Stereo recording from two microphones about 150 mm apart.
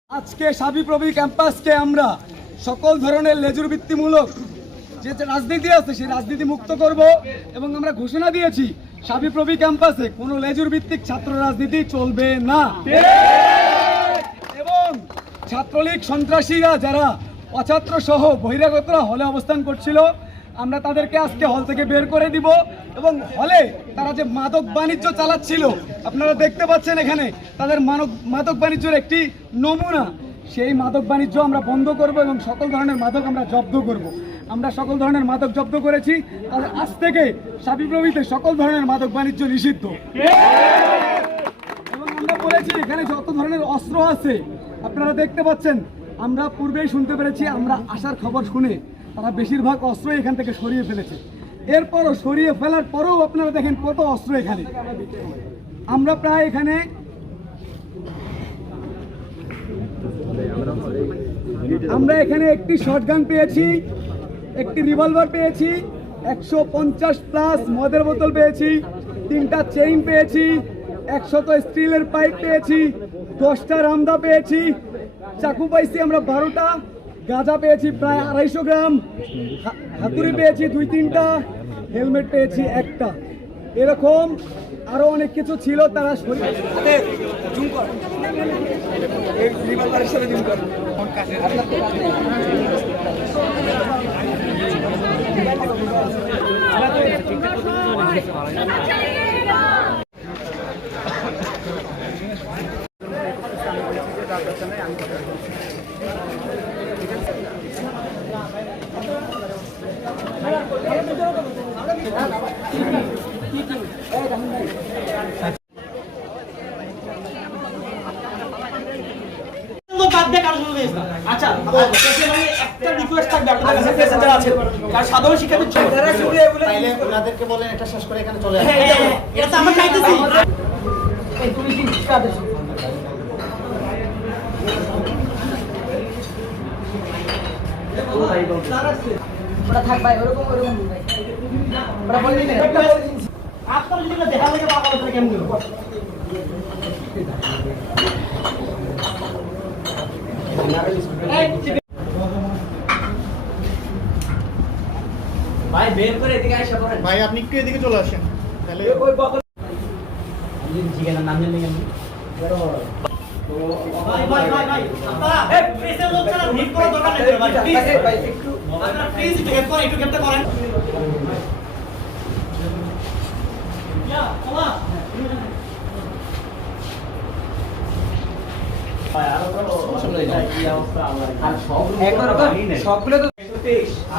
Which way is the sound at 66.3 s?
25° right (ahead or behind).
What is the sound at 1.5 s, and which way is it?
A man's voice, centre (ahead or behind).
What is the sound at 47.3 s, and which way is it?
A man's voice, 30° right (ahead or behind).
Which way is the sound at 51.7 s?
30° right (ahead or behind).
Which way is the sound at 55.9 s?
35° right (ahead or behind).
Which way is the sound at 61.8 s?
25° right (ahead or behind).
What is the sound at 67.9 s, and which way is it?
A man's voice, 30° right (ahead or behind).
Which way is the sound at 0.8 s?
25° right (ahead or behind).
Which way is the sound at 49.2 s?
30° right (ahead or behind).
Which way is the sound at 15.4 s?
Centre (ahead or behind).